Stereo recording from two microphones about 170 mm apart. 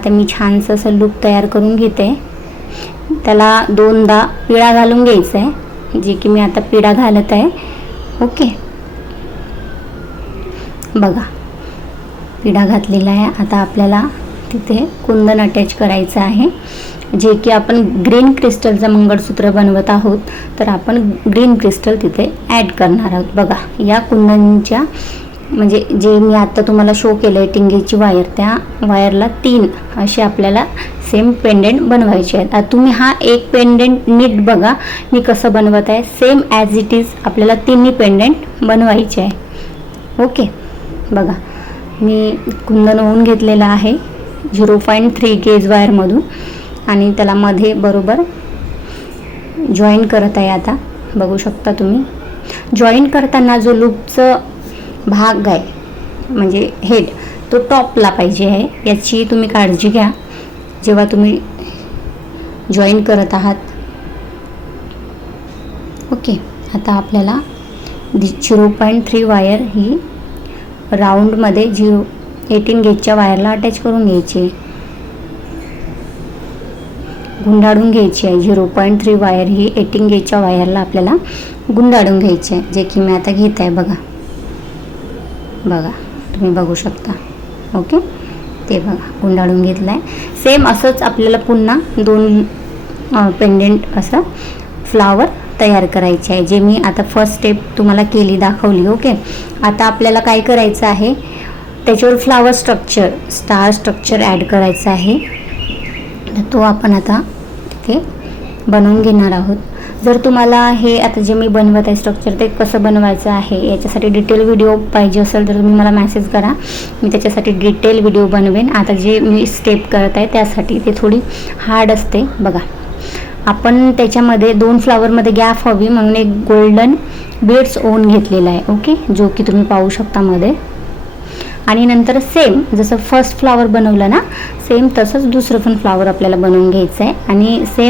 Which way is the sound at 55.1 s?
20° left (ahead or behind).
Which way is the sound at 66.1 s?
20° left (ahead or behind).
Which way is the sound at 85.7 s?
15° left (ahead or behind).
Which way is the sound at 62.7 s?
20° left (ahead or behind).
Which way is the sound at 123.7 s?
5° left (ahead or behind).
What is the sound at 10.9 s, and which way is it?
A woman's voice, 15° left (ahead or behind).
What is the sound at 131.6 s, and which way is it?
A woman's voice, 10° left (ahead or behind).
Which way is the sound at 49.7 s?
10° left (ahead or behind).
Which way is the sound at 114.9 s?
10° left (ahead or behind).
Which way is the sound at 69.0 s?
10° left (ahead or behind).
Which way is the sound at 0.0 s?
10° left (ahead or behind).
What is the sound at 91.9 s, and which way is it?
A woman's voice, 10° left (ahead or behind).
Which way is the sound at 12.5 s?
15° left (ahead or behind).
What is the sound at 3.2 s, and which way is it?
A woman's voice, 15° left (ahead or behind).